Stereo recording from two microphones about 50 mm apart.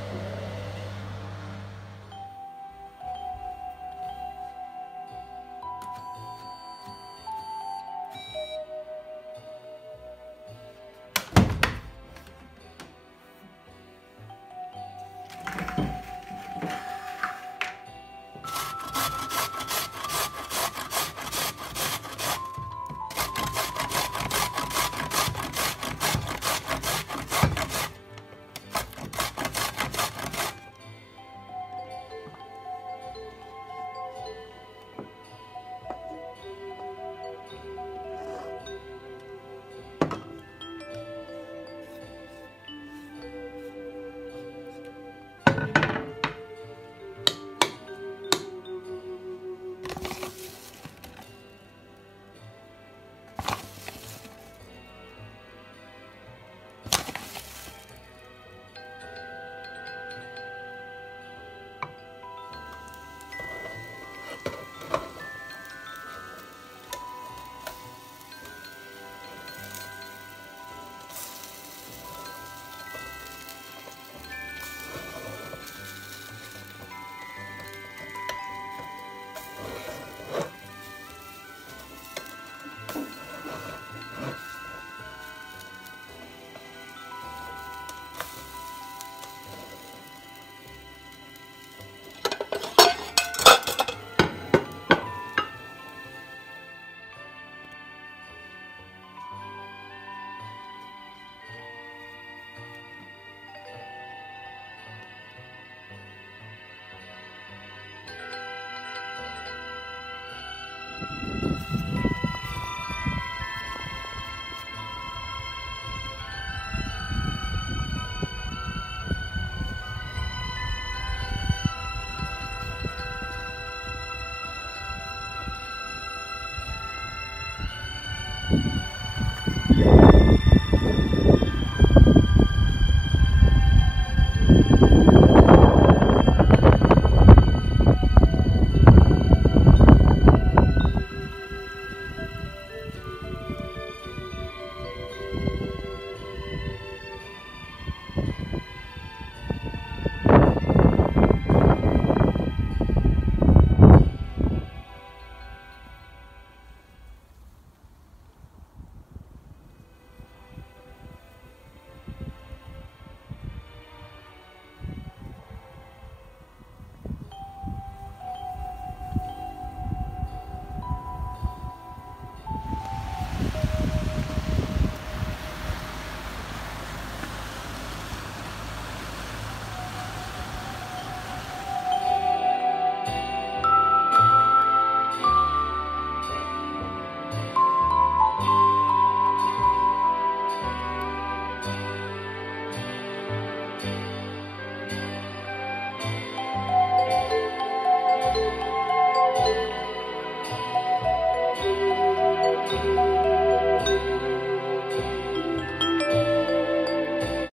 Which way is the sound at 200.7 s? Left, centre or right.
Left.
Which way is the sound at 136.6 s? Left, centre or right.
Centre.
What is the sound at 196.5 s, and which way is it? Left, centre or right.
Music, left.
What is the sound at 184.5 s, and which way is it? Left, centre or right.
Music, left.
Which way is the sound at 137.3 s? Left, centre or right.
Left.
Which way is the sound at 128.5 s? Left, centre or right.
Left.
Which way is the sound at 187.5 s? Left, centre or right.
Left.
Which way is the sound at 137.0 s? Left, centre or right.
Left.